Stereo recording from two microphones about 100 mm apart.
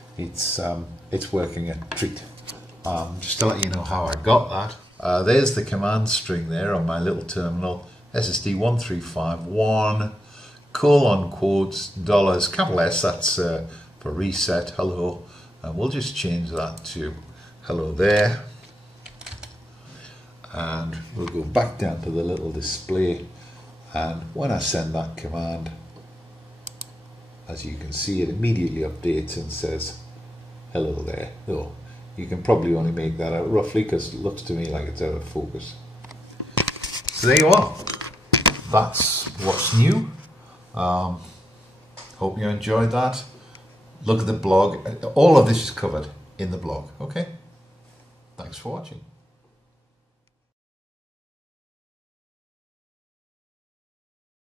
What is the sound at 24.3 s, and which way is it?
Speech, 5° right (ahead or behind).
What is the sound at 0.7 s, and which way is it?
Speech, 15° right (ahead or behind).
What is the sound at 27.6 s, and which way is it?
Speech, 15° left (ahead or behind).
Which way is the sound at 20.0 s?
10° left (ahead or behind).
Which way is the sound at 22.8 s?
20° left (ahead or behind).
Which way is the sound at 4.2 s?
5° left (ahead or behind).